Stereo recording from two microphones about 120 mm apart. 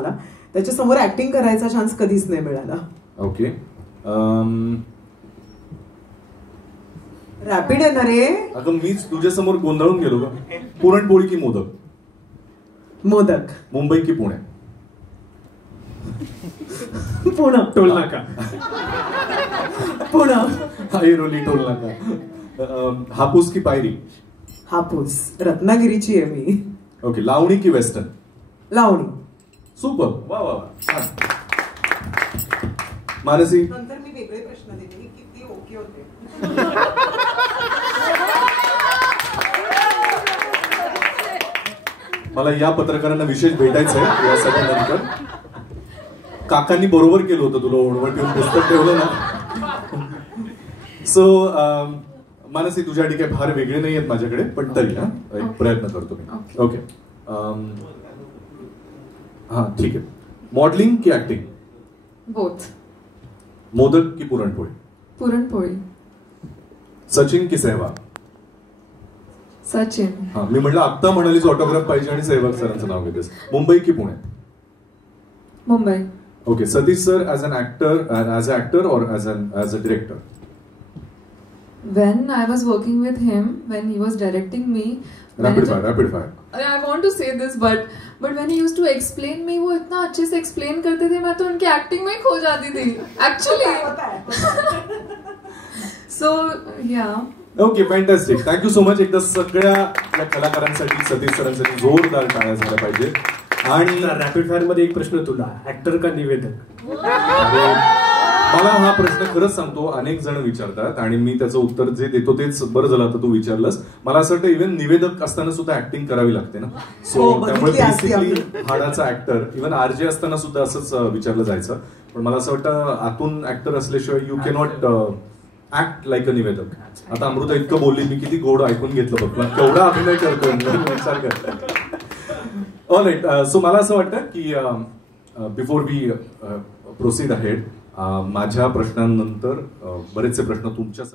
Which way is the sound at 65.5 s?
40° left (ahead or behind).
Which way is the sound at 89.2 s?
30° left (ahead or behind).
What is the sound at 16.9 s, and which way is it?
Speech, 25° left (ahead or behind).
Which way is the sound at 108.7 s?
20° left (ahead or behind).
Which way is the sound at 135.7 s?
25° left (ahead or behind).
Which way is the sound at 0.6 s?
20° left (ahead or behind).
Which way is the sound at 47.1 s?
25° left (ahead or behind).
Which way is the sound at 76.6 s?
30° left (ahead or behind).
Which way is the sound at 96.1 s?
25° left (ahead or behind).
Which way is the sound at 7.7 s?
20° left (ahead or behind).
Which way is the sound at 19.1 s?
20° left (ahead or behind).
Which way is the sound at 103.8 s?
25° left (ahead or behind).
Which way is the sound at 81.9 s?
30° left (ahead or behind).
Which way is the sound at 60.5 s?
25° left (ahead or behind).